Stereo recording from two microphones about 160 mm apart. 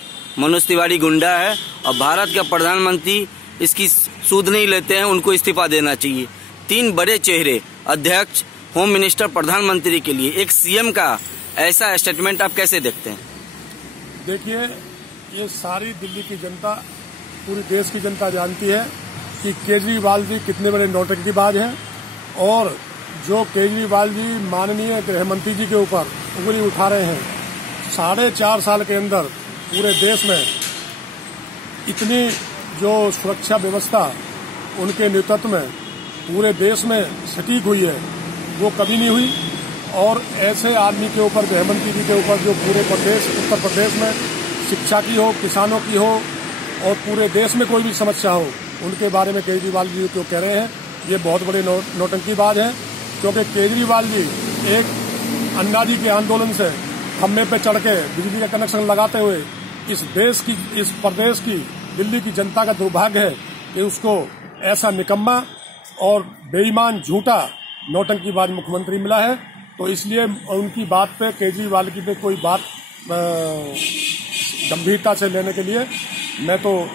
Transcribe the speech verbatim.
मनोज तिवारी गुंडा है और भारत का प्रधानमंत्री इसकी सूद नहीं लेते हैं, उनको इस्तीफा देना चाहिए। तीन बड़े चेहरे, अध्यक्ष, होम मिनिस्टर, प्रधानमंत्री के लिए एक सीएम का ऐसा स्टेटमेंट आप कैसे देखते हैं? देखिए, ये सारी दिल्ली की जनता, पूरी देश की जनता जानती है कि केजरीवाल जी कितने बड़े नौटंकीबाज हैं और जो केजरीवाल जी माननीय गृह मंत्री जी के ऊपर उंगली उठा रहे हैं, साढ़े चार साल के अंदर पूरे देश में इतनी जो सुरक्षा व्यवस्था उनके नेतृत्व में पूरे देश में सटीक हुई है वो कभी नहीं हुई। और ऐसे आदमी के ऊपर, गृह मंत्री जी के ऊपर, जो पूरे प्रदेश उत्तर प्रदेश में शिक्षा की हो, किसानों की हो और पूरे देश में कोई भी समस्या हो, उनके बारे में केजरीवाल जी जो कह रहे हैं ये बहुत बड़े नौ, नौटंकीबाज हैं। क्योंकि केजरीवाल जी एक अन्ना जी के आंदोलन से खम्भे पे चढ़ के बिजली का कनेक्शन लगाते हुए इस देश की, इस प्रदेश की, दिल्ली की जनता का दुर्भाग्य है कि उसको ऐसा निकम्मा और बेईमान, झूठा, नौटंकीबाज मुख्यमंत्री मिला है। तो इसलिए उनकी बात पे, केजरीवाल की पे कोई बात गंभीरता से लेने के लिए मैं तो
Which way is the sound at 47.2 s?
25° right (ahead or behind).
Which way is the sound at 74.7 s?
30° right (ahead or behind).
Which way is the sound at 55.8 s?
25° right (ahead or behind).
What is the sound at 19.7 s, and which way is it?
Speech, 25° right (ahead or behind).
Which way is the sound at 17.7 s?
30° right (ahead or behind).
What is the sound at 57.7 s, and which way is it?
Speech, 30° right (ahead or behind).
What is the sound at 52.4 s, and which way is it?
Speech, 30° right (ahead or behind).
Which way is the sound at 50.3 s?
30° right (ahead or behind).